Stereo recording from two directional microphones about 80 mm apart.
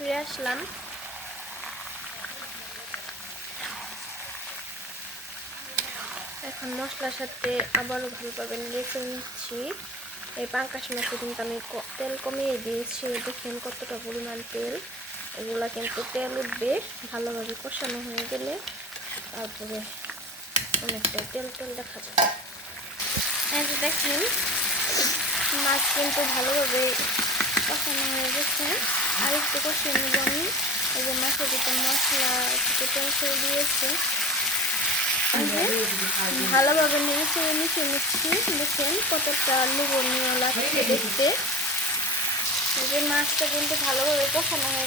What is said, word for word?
ফিরে আসলাম। এখন মশলার সাথে আবারও ভালোভাবে নেড়ে নিচ্ছি। এই পাঙ্কাশ মাছে কিন্তু আমি তেল কমিয়ে দিয়েছি, দেখেন কতটা পরিমাণ তেল। এগুলা কিন্তু তেল উঠবে ভালোভাবে কষানো হয়ে গেলে, তারপরে অনেকটা তেল তেল দেখা যাবে। এই যে দেখেন মাছ কিন্তু ভালোভাবে কষানো হয়ে গেছে, আর একটু কষিয়ে নেব আমি। এই যে মাছের ভিতরে মশলা একটু তেল ছেড়ে দিয়েছে, ভালোভাবে নেড়ে চেড়ে মিশিয়ে নিচ্ছি। দেখেন কতটা লোভনীয় লাগছে দেখতে। এই যে মাছটা কিন্তু ভালোভাবে কষানো হয়ে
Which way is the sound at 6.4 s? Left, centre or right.
Centre.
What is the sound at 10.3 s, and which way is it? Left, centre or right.
Speech, centre.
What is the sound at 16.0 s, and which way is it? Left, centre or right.
Speech, centre.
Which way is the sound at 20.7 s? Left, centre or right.
Right.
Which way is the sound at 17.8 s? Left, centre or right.
Centre.